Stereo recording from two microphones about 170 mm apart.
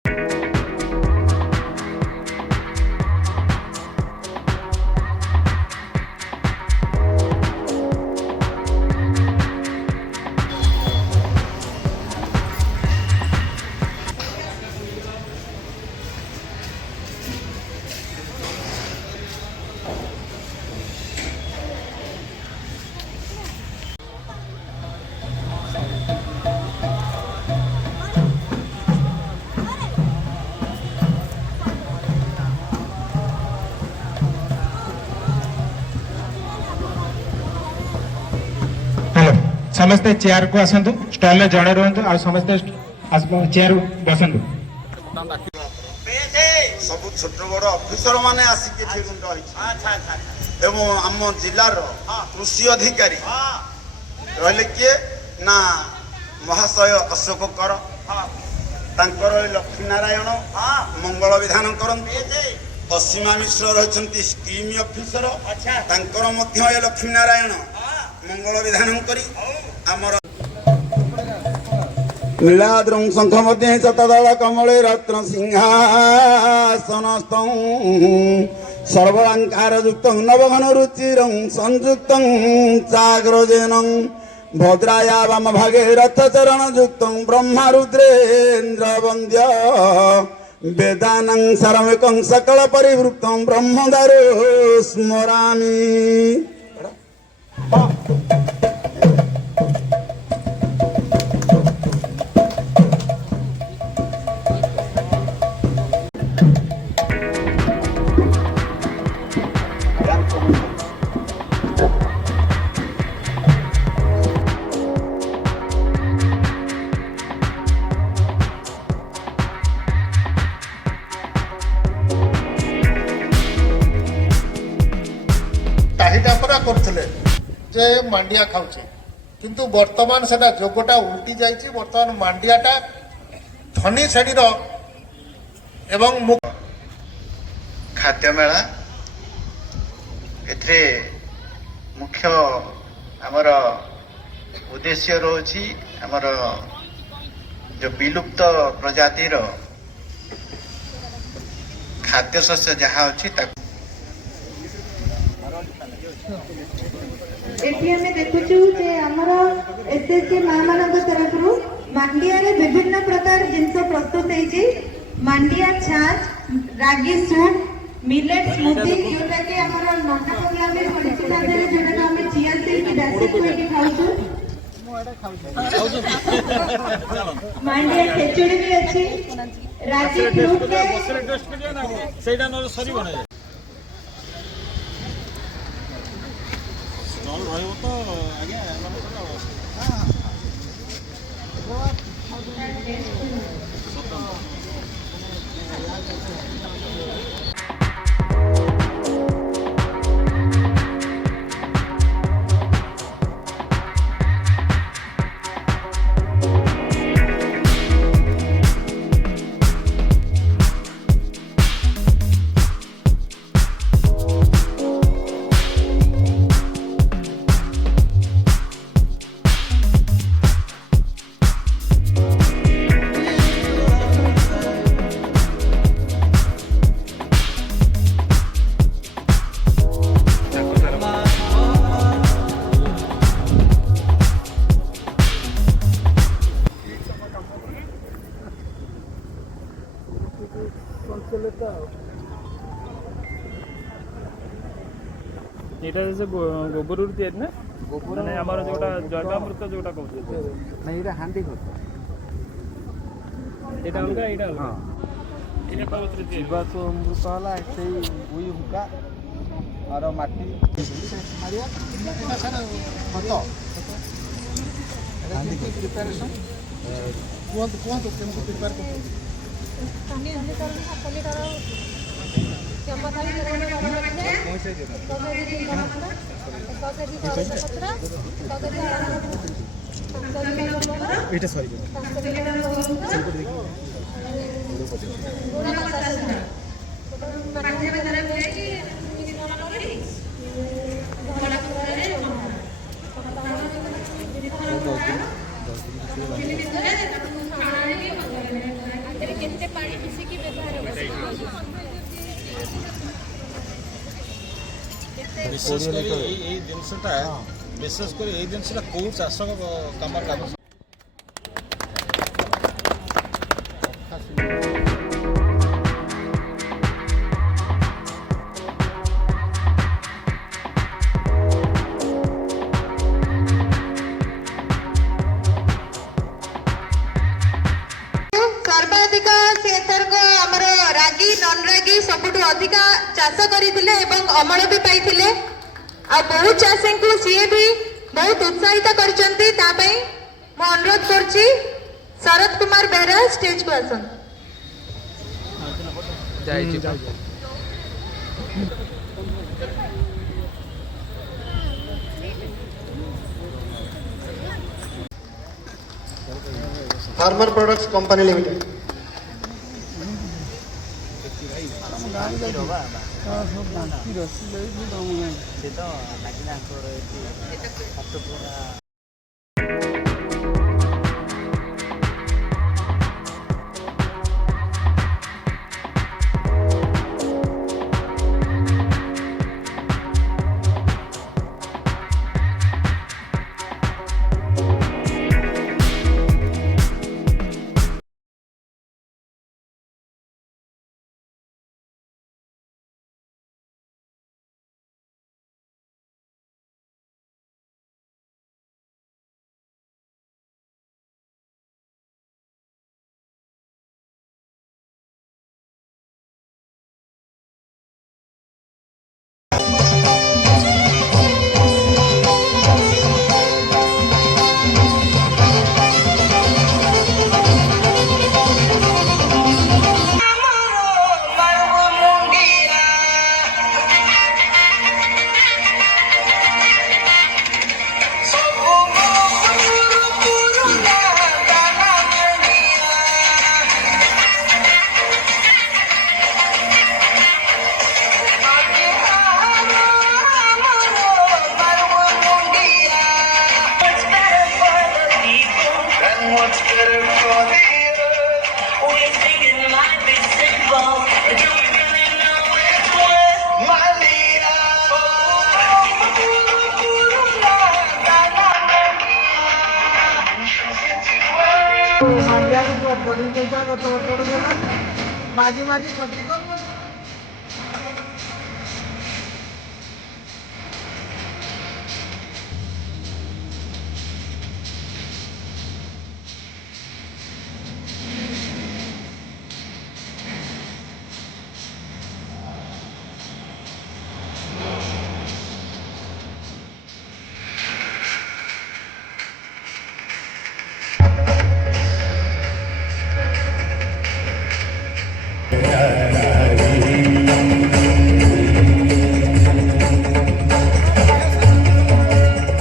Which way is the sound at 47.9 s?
20° left (ahead or behind).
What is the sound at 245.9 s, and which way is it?
Speech, 30° left (ahead or behind).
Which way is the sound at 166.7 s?
Centre (ahead or behind).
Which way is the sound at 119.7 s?
Centre (ahead or behind).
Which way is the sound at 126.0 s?
15° left (ahead or behind).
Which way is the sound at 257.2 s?
Centre (ahead or behind).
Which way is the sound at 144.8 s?
5° left (ahead or behind).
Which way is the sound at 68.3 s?
70° left (ahead or behind).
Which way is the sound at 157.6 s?
55° right (ahead or behind).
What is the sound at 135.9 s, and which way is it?
A man's voice, 10° left (ahead or behind).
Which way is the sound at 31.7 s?
10° right (ahead or behind).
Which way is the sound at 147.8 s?
10° left (ahead or behind).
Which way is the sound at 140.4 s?
15° left (ahead or behind).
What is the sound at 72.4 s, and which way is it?
Speech, 35° left (ahead or behind).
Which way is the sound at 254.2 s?
35° right (ahead or behind).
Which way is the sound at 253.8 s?
20° right (ahead or behind).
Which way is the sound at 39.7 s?
5° left (ahead or behind).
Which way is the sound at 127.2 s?
Centre (ahead or behind).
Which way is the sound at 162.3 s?
20° right (ahead or behind).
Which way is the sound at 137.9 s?
10° left (ahead or behind).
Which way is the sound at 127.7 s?
25° left (ahead or behind).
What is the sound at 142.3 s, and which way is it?
A man's voice, 15° right (ahead or behind).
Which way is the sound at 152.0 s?
10° left (ahead or behind).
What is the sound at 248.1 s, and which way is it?
Speech, 15° left (ahead or behind).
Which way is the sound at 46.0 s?
20° left (ahead or behind).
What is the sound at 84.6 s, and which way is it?
Speech, 40° left (ahead or behind).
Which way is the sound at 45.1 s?
20° right (ahead or behind).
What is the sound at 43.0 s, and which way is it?
A man's voice, 45° left (ahead or behind).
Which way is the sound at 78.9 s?
50° left (ahead or behind).